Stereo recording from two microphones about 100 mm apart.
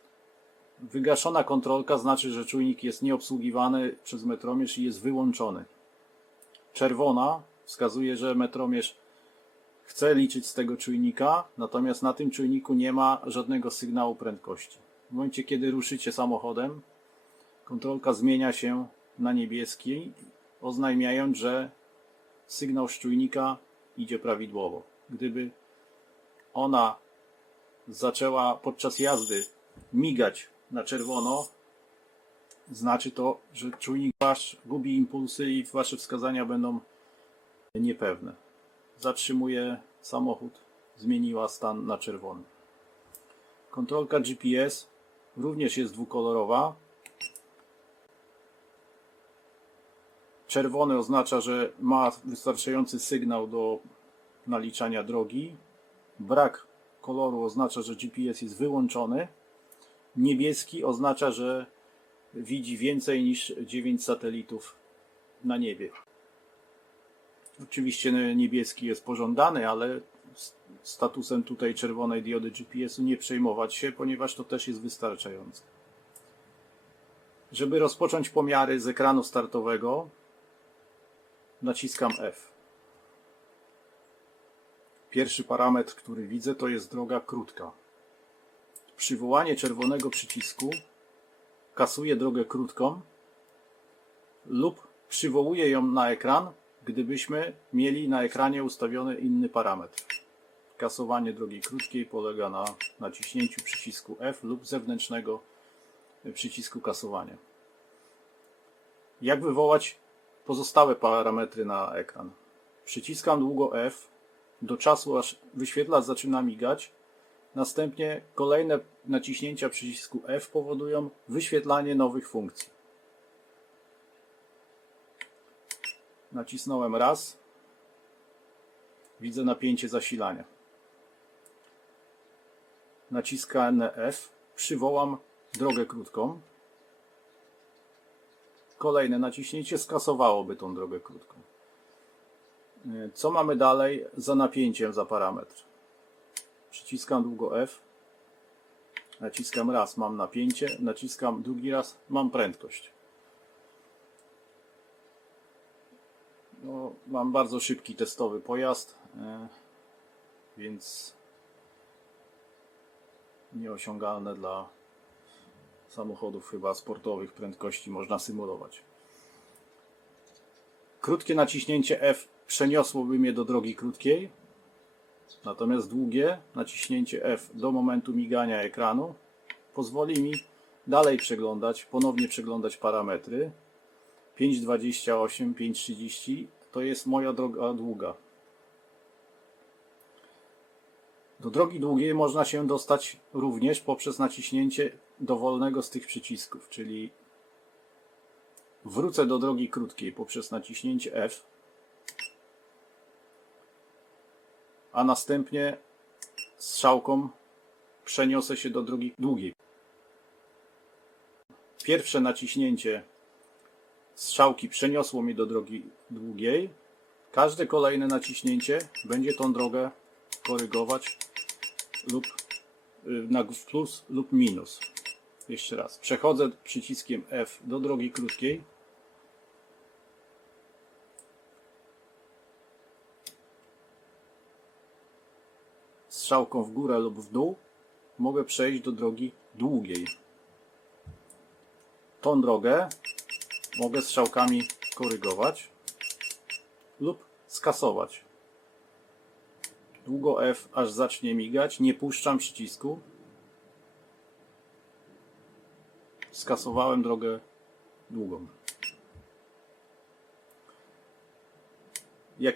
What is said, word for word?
Wygaszona kontrolka znaczy, że czujnik jest nieobsługiwany przez metromierz i jest wyłączony. Czerwona wskazuje, że metromierz chce liczyć z tego czujnika, natomiast na tym czujniku nie ma żadnego sygnału prędkości. W momencie, kiedy ruszycie samochodem, kontrolka zmienia się na niebieski, oznajmiając, że sygnał z czujnika idzie prawidłowo. Gdyby ona zaczęła podczas jazdy migać na czerwono, znaczy to, że czujnik wasz gubi impulsy i wasze wskazania będą niepewne. Zatrzymuje samochód, zmieniła stan na czerwony. Kontrolka G P S również jest dwukolorowa. Czerwony oznacza, że ma wystarczający sygnał do naliczania drogi. Brak koloru oznacza, że G P S jest wyłączony. Niebieski oznacza, że widzi więcej niż dziewięć satelitów na niebie. Oczywiście niebieski jest pożądany, ale statusem tutaj czerwonej diody G P S-u nie przejmować się, ponieważ to też jest wystarczające. Żeby rozpocząć pomiary z ekranu startowego, naciskam F. Pierwszy parametr, który widzę, to jest droga krótka. Przywołanie czerwonego przycisku kasuje drogę krótką lub przywołuje ją na ekran, gdybyśmy mieli na ekranie ustawiony inny parametr. Kasowanie drogi krótkiej polega na naciśnięciu przycisku F lub zewnętrznego przycisku kasowania. Jak wywołać pozostałe parametry na ekran? Przyciskam długo F do czasu, aż wyświetlacz zaczyna migać. Następnie kolejne naciśnięcia przycisku F powodują wyświetlanie nowych funkcji. Nacisnąłem raz. Widzę napięcie zasilania. Naciskam F. Przywołam drogę krótką. Kolejne naciśnięcie skasowałoby tą drogę krótką. Co mamy dalej za napięciem za parametr? Przyciskam długo F. Naciskam raz, mam napięcie. Naciskam drugi raz, mam prędkość. No, mam bardzo szybki testowy pojazd, więc nieosiągalne dla samochodów chyba sportowych prędkości można symulować. Krótkie naciśnięcie F przeniosłoby mnie do drogi krótkiej, natomiast długie naciśnięcie F do momentu migania ekranu pozwoli mi dalej przeglądać, ponownie przeglądać parametry. pięć dwadzieścia osiem, pięć trzydzieści to jest moja droga długa. Do drogi długiej można się dostać również poprzez naciśnięcie dowolnego z tych przycisków, czyli wrócę do drogi krótkiej poprzez naciśnięcie F, a następnie strzałką przeniosę się do drogi długiej. Pierwsze naciśnięcie strzałki przeniosło mnie do drogi długiej. Każde kolejne naciśnięcie będzie tą drogę korygować lub na plus lub minus. Jeszcze raz. Przechodzę przyciskiem F do drogi krótkiej. Strzałką w górę lub w dół mogę przejść do drogi długiej. Tą drogę mogę strzałkami korygować lub skasować. Długo F, aż zacznie migać, nie puszczam przycisku. Skasowałem drogę długą.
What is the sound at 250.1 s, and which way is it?
Speech, centre (ahead or behind).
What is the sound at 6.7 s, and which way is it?
Speech, 30° right (ahead or behind).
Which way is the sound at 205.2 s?
30° right (ahead or behind).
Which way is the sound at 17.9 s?
30° right (ahead or behind).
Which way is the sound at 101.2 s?
20° right (ahead or behind).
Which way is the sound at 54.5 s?
30° right (ahead or behind).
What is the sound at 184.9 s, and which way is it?
Speech, 30° right (ahead or behind).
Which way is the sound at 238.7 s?
30° right (ahead or behind).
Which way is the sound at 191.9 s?
30° right (ahead or behind).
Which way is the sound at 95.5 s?
30° right (ahead or behind).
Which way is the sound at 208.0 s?
30° right (ahead or behind).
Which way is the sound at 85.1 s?
30° right (ahead or behind).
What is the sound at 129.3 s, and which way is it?
Speech, 30° right (ahead or behind).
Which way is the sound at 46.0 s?
30° right (ahead or behind).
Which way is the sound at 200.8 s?
30° right (ahead or behind).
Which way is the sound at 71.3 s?
30° right (ahead or behind).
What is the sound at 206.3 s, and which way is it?
Cash register, centre (ahead or behind).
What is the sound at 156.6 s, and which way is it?
Speech, 25° right (ahead or behind).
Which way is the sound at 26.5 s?
30° right (ahead or behind).